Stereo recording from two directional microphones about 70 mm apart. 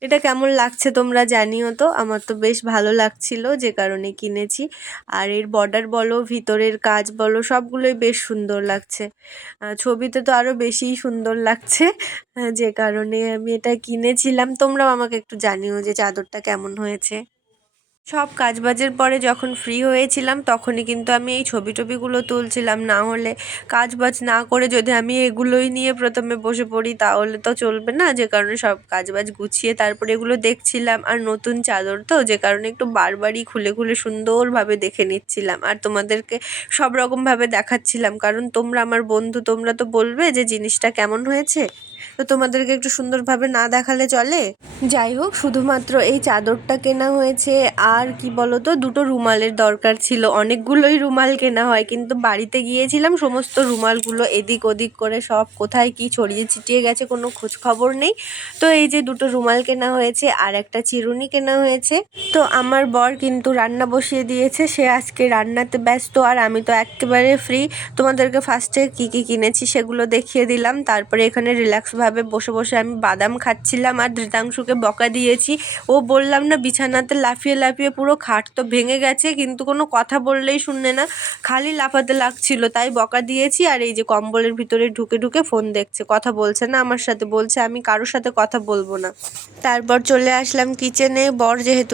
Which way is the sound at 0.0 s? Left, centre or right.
Right.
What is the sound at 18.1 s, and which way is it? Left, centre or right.
Speech, right.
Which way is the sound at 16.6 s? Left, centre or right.
Centre.